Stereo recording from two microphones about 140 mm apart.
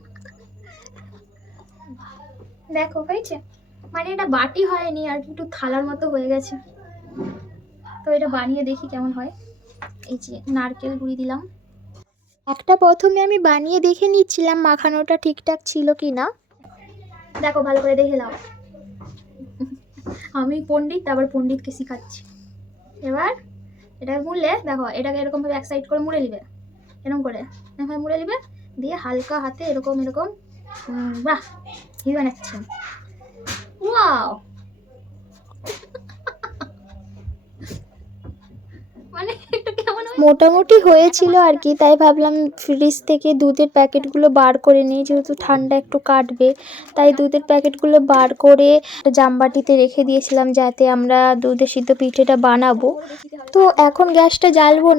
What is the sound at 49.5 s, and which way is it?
Speech, 25° left (ahead or behind).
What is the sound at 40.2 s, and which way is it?
A woman's voice, 50° right (ahead or behind).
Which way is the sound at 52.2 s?
Centre (ahead or behind).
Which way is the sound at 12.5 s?
35° right (ahead or behind).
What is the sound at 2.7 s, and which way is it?
A woman's voice, 5° right (ahead or behind).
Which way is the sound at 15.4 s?
20° right (ahead or behind).